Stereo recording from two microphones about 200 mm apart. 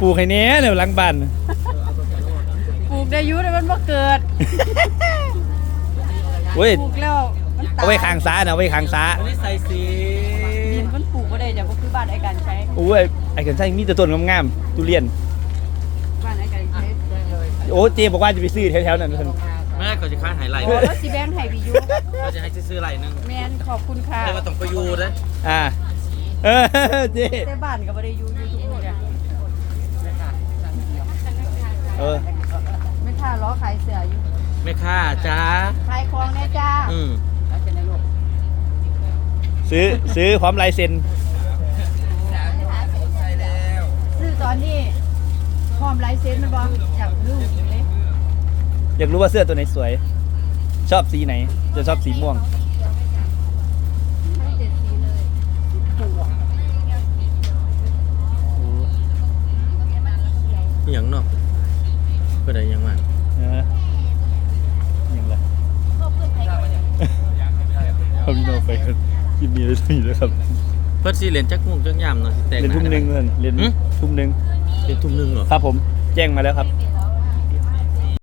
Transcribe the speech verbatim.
ปลูกให้แน่แล้วหลังบ้านปลูกได้ยุ่งแต่มันบ่เกิดเว้ยปลูกแล้วเอาไว้ข้างซ้ายนะไว้ข้างซ้ายใส่สีดินมันปลูกก็ได้จากก็คือบ้านไอ้กันใช้โอ้ยไอ้กันใช้มีแต่ต้นงามๆทุเรียนบ้านไอ้กันใช้โอ้เจ๊บอกว่าจะไปซื้อแถวๆนั้นแม่เขาจะค้าหายไหลแล้วซีแบงค์ไห่วิยูเขาจะให้ซื้อไหลนึงแม่ขอบคุณค่ะแต่ว่าต้องไปยูนะอ่าเออเจ๊แต่บ้านก็ไม่ได้ยูยูทุกคนเนี่ยเออไม่ค่าล้อขายเสืออยู่ไม่ค่าจ้าขายของแน่จ้าอืมซื้อซื้อพร้อมลายเซ็นซื้อตอนนี้พร้อมลายเซ็นมันบอกอยากรู้เลยอยากรู้ว่าเสื้อตัวไหนสวยชอบสีไหนจะชอบสีม่วงอย่างนอกก็ได้ยังมันเออยังไรเขาพี่น้องไปกันกินมีอะไรสีด้วยครับเพื่อสีเลนจักมุ่งจักยามเนาะเลนทุ่มหนึ่งเลนเลนทุ่มหนึ่งเลนทุ่มหนึ่งเหรอครับผมแจ้งมาแล้วครับ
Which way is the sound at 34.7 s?
65° left (ahead or behind).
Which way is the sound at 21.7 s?
20° left (ahead or behind).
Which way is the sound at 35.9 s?
35° right (ahead or behind).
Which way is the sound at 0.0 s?
35° left (ahead or behind).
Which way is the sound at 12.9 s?
20° left (ahead or behind).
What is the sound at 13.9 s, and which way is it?
Speech, 15° left (ahead or behind).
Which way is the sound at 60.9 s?
40° left (ahead or behind).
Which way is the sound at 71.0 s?
60° left (ahead or behind).